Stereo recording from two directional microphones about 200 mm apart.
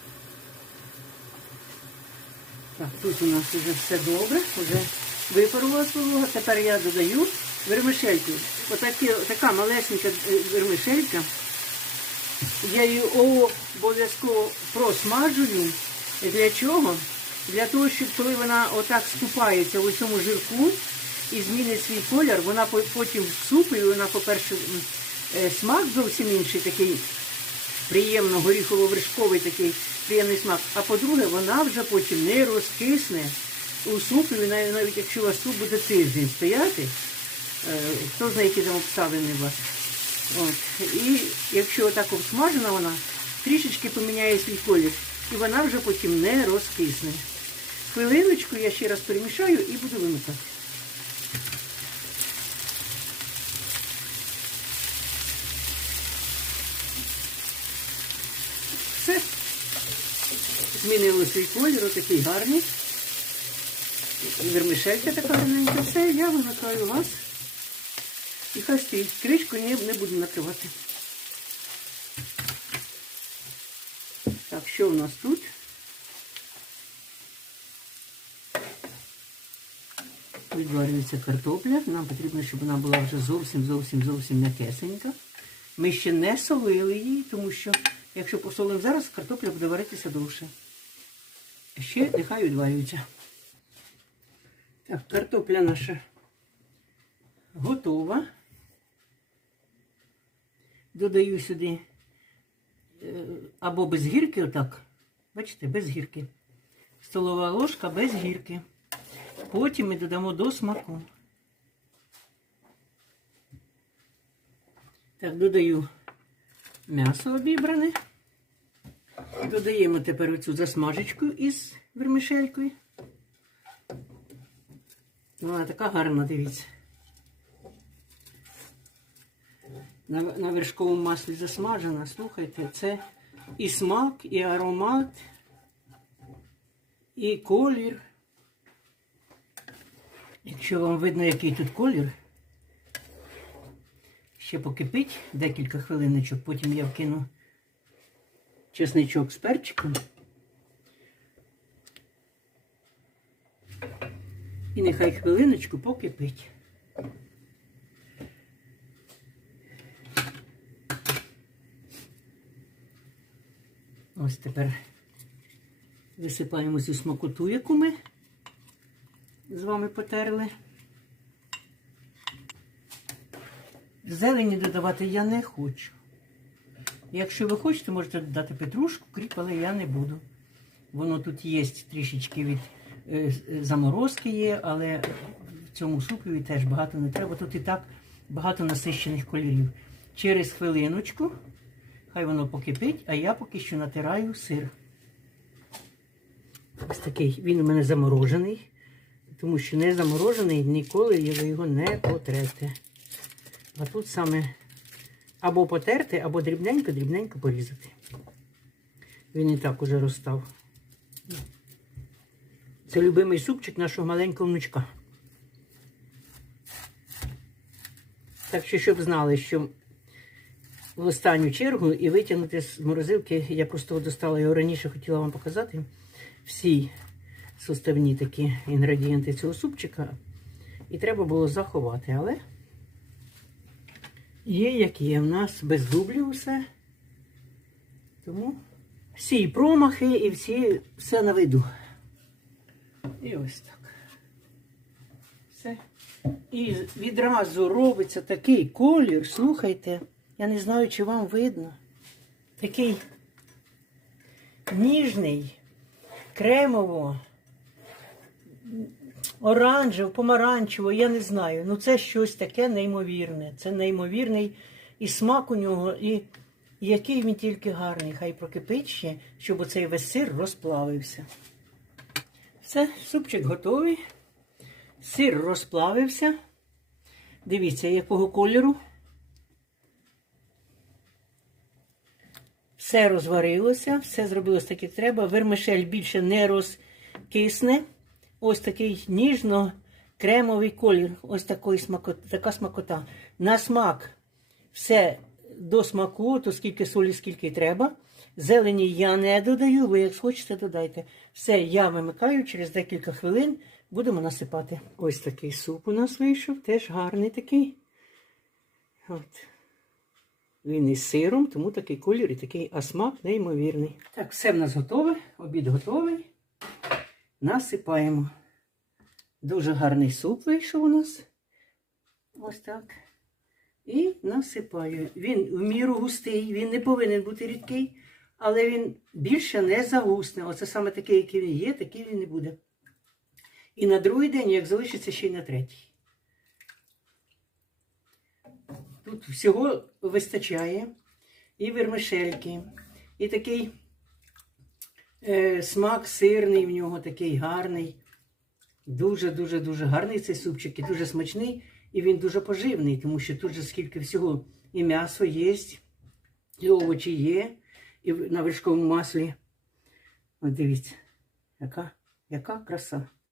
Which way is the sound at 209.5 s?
5° left (ahead or behind).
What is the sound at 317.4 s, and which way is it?
Speech, 10° right (ahead or behind).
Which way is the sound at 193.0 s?
20° right (ahead or behind).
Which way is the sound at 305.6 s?
20° left (ahead or behind).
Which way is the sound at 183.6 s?
20° right (ahead or behind).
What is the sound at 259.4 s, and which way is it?
Speech, 30° right (ahead or behind).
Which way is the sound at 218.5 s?
Centre (ahead or behind).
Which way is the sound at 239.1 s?
Centre (ahead or behind).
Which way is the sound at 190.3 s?
20° right (ahead or behind).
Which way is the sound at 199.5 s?
Centre (ahead or behind).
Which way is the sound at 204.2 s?
Centre (ahead or behind).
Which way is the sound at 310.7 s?
Centre (ahead or behind).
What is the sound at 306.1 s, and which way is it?
Speech, centre (ahead or behind).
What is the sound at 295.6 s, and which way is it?
Speech, 25° right (ahead or behind).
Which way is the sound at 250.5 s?
25° right (ahead or behind).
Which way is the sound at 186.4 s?
20° right (ahead or behind).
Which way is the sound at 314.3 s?
15° right (ahead or behind).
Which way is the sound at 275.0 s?
30° right (ahead or behind).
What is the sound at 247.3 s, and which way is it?
Speech, 25° right (ahead or behind).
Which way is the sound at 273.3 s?
30° right (ahead or behind).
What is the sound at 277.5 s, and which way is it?
Speech, 25° right (ahead or behind).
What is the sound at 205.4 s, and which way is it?
Speech, centre (ahead or behind).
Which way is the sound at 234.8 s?
Centre (ahead or behind).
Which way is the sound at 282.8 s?
35° right (ahead or behind).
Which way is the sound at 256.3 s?
35° right (ahead or behind).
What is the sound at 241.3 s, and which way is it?
Speech, 40° right (ahead or behind).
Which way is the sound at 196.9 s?
Centre (ahead or behind).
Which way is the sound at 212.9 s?
Centre (ahead or behind).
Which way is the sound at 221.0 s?
Centre (ahead or behind).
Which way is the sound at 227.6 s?
Centre (ahead or behind).